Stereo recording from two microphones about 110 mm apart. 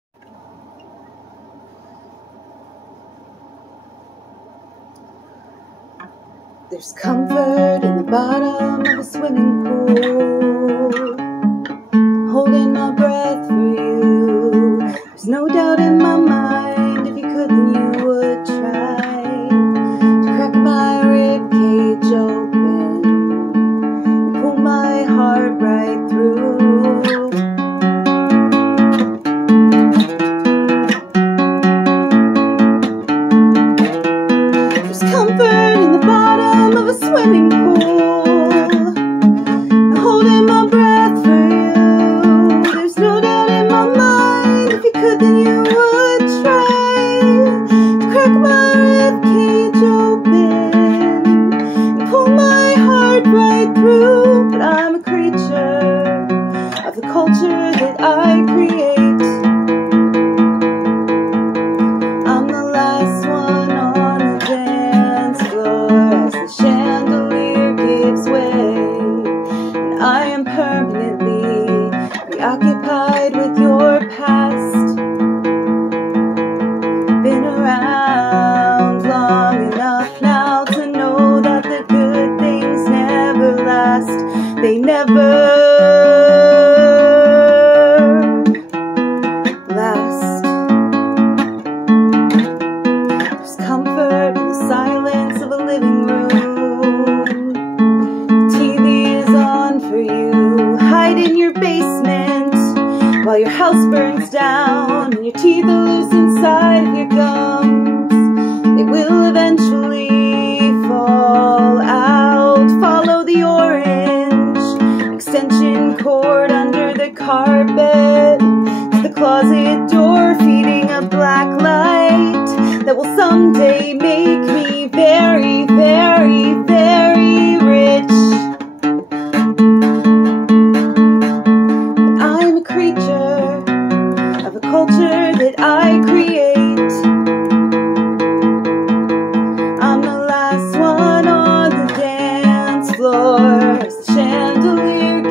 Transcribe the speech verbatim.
There's comfort in the bottom of a swimming pool, holding my breath for you. There's no doubt in my mind, if you could then you would try to crack my ribcage open and pull my heart right through. There's comfort in the bottom of a swimming pool, holding my breath for you. There's no doubt in my mind, if you could then you would try to crack my ribcage open and pull my heart right through. But I'm a creature of the culture that I create. I'm the last one on the dance floor as the chandelier gives way, and I am permanently preoccupied with your past. Been around long enough now to know that the good things never last. They never last. There's comfort in the silence of a living room. The T V is on for you. Hide in your basement while your house burns down and your teeth are loose inside of your gums. They will eventually fall out. Follow the orange extension cord under the carpet to the closet door, feeding a black light that will someday make me very, very, very rich. But I'm a creature of a culture that I create. I'm the last one on the dance floor as the chandelier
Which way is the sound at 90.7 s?
40° right (ahead or behind).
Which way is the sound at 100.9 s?
5° left (ahead or behind).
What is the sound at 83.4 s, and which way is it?
Music, 10° left (ahead or behind).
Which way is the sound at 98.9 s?
20° right (ahead or behind).